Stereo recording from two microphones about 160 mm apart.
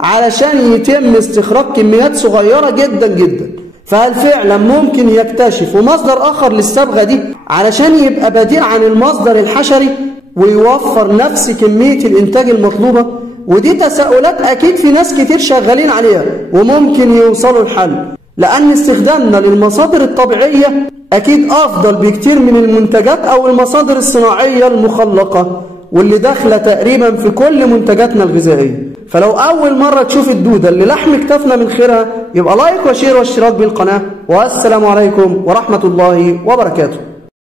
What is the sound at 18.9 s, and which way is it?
A man's voice, 20° right (ahead or behind).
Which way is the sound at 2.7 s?
20° right (ahead or behind).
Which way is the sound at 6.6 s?
25° right (ahead or behind).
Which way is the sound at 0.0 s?
25° right (ahead or behind).